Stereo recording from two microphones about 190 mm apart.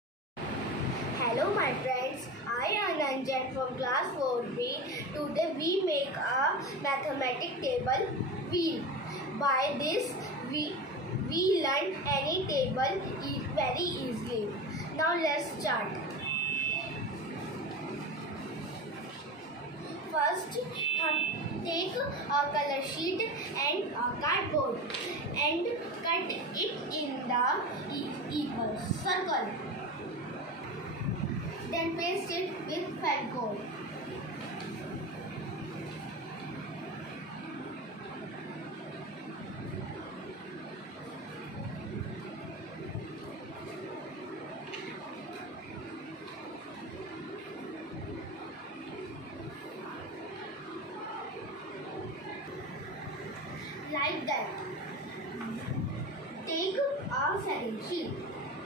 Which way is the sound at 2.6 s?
15° left (ahead or behind).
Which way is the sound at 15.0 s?
15° left (ahead or behind).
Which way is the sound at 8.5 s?
20° left (ahead or behind).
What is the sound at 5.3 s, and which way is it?
A woman's voice, 15° left (ahead or behind).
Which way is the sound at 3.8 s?
20° left (ahead or behind).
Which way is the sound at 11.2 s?
20° left (ahead or behind).